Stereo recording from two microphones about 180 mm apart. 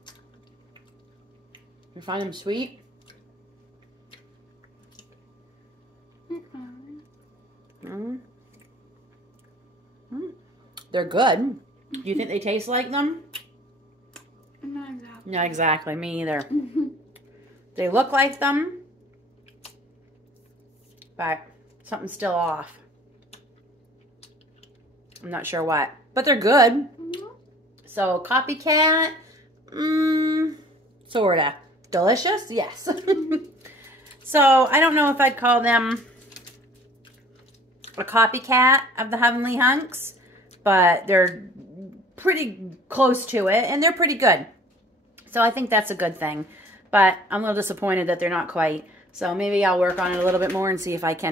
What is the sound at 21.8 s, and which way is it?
Speech, 10° right (ahead or behind).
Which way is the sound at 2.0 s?
25° right (ahead or behind).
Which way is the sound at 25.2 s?
10° right (ahead or behind).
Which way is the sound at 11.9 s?
35° right (ahead or behind).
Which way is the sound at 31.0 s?
30° right (ahead or behind).